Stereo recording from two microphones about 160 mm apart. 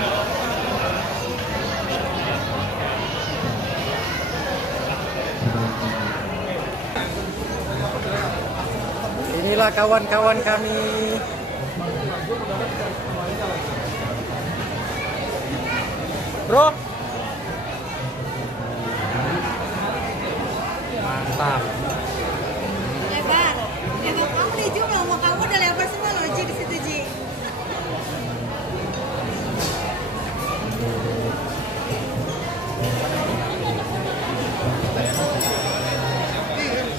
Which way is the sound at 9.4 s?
20° right (ahead or behind).